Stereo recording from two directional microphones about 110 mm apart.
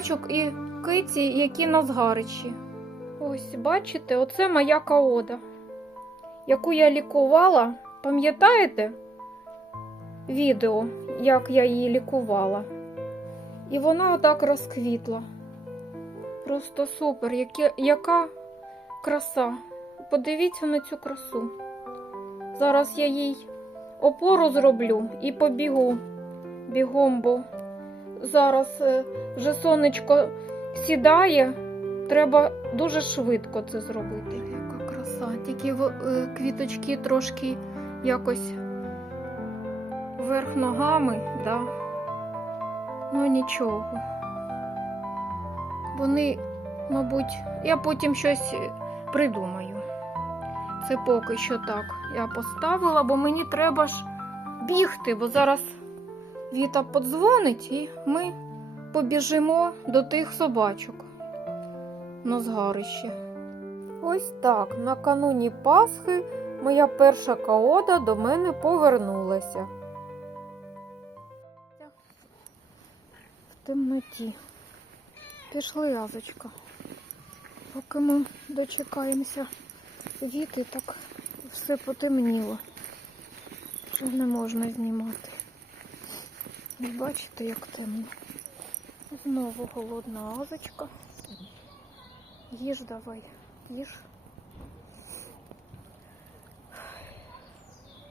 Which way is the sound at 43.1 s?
10° right (ahead or behind).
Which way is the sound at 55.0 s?
Centre (ahead or behind).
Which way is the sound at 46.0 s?
5° right (ahead or behind).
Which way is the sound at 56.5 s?
35° right (ahead or behind).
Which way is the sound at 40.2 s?
20° right (ahead or behind).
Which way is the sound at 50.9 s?
Centre (ahead or behind).